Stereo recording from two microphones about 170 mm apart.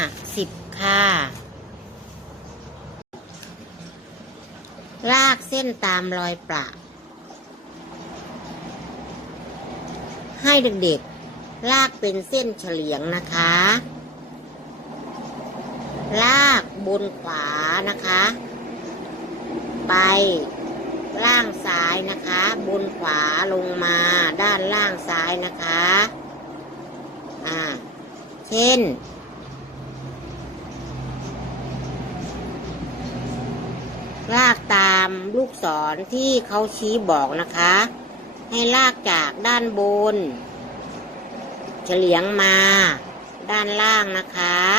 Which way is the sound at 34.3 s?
15° left (ahead or behind).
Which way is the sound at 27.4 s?
15° left (ahead or behind).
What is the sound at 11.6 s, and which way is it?
Speech, 15° left (ahead or behind).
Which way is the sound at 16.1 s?
15° left (ahead or behind).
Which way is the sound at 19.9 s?
15° left (ahead or behind).